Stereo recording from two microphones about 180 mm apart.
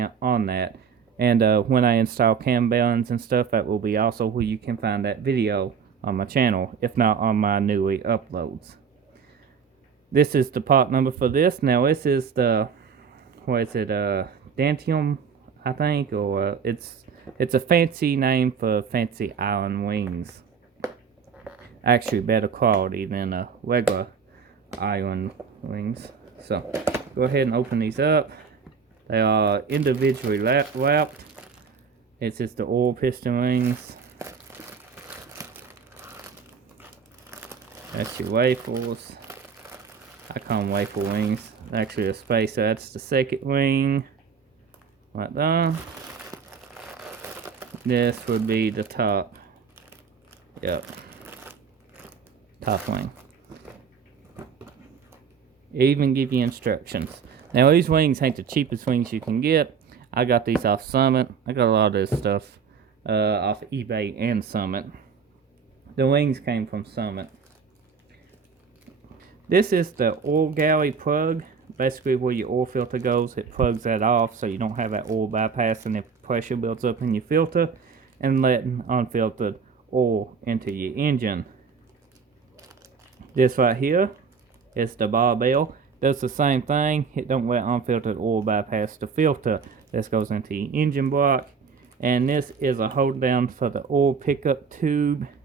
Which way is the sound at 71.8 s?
50° right (ahead or behind).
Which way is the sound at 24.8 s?
65° right (ahead or behind).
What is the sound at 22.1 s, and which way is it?
Speech, 60° right (ahead or behind).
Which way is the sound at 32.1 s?
60° right (ahead or behind).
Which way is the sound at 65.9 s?
65° right (ahead or behind).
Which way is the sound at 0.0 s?
55° right (ahead or behind).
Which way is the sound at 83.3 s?
50° right (ahead or behind).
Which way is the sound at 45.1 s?
55° right (ahead or behind).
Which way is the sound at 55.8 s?
60° right (ahead or behind).